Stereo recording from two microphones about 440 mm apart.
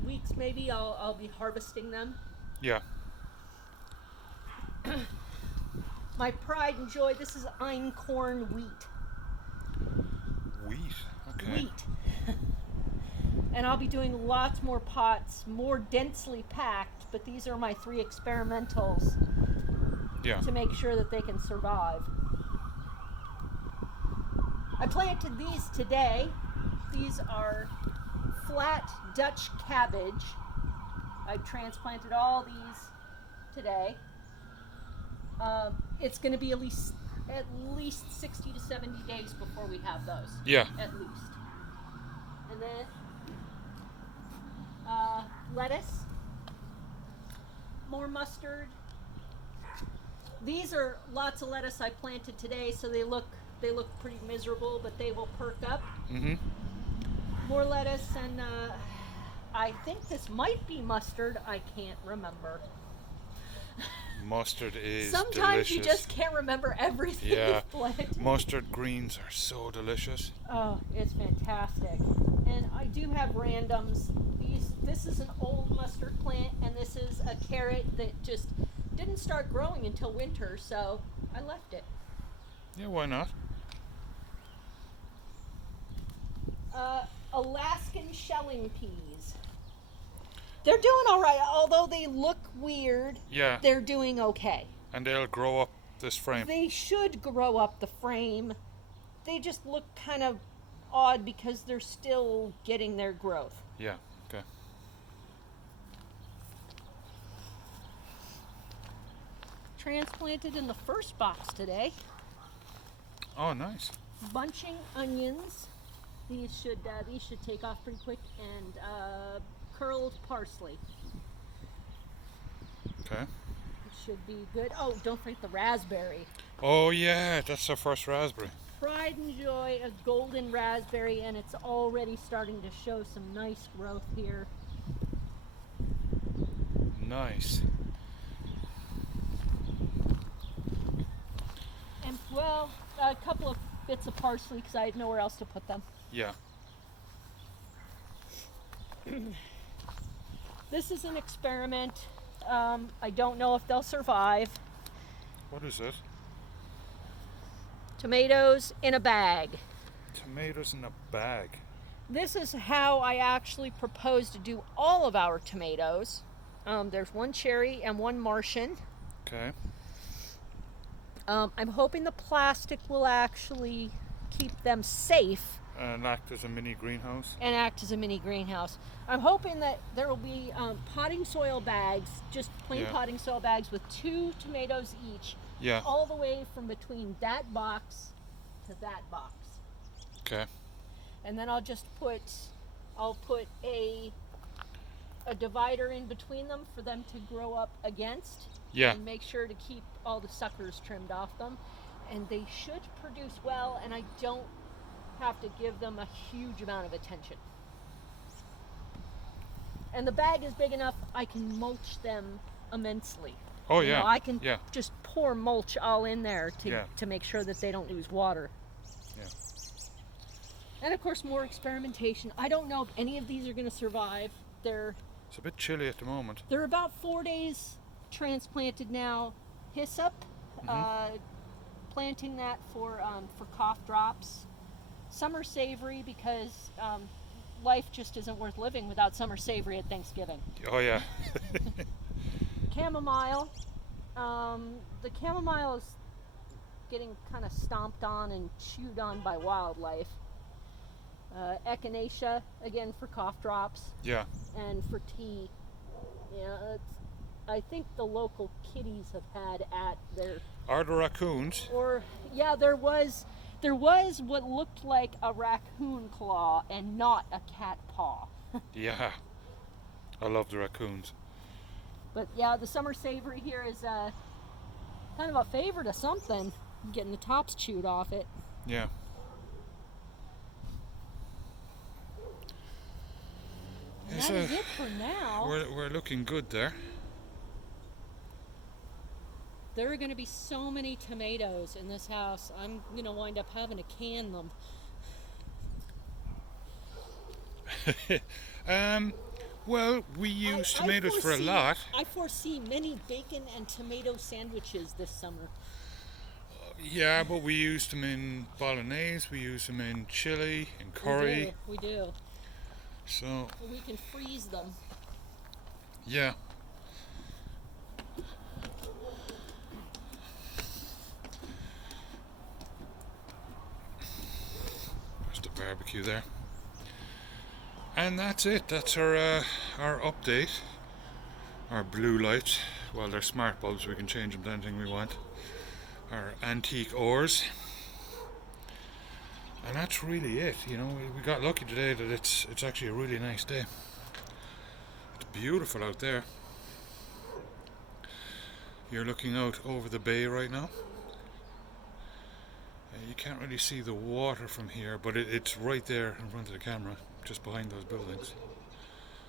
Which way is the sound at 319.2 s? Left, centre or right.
Centre.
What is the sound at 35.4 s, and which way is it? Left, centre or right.
A woman's voice, centre.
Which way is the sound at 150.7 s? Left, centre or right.
Centre.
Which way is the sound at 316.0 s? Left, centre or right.
Centre.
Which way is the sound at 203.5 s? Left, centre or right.
Centre.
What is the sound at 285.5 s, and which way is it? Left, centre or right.
A woman's voice, centre.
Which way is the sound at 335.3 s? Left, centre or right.
Centre.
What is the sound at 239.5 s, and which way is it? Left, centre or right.
Speech, centre.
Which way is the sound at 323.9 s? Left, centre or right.
Centre.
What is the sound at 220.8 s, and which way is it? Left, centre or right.
Speech, centre.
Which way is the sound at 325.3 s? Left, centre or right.
Centre.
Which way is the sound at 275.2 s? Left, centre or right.
Centre.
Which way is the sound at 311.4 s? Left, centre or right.
Centre.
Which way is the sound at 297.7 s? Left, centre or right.
Centre.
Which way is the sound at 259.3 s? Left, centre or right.
Centre.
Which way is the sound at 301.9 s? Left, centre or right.
Centre.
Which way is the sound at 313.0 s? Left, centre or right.
Centre.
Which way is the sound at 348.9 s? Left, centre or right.
Centre.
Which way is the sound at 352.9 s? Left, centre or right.
Centre.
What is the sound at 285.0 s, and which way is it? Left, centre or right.
Speech, left.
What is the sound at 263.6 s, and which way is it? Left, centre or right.
A woman's voice, centre.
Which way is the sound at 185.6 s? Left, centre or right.
Centre.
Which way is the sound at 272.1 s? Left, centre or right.
Centre.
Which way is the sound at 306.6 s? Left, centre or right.
Centre.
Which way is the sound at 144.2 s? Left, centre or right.
Centre.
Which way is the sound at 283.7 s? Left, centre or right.
Centre.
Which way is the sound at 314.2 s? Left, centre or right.
Centre.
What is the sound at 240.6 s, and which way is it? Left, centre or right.
Speech, centre.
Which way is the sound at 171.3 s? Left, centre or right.
Centre.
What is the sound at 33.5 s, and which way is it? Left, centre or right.
A woman's voice, centre.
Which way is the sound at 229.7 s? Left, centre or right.
Centre.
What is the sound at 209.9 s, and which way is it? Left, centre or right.
Speech, centre.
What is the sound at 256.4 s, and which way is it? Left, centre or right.
Speech, centre.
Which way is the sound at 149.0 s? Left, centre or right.
Centre.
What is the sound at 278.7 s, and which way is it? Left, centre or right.
A woman's voice, centre.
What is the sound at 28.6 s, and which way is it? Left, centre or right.
A woman's voice, centre.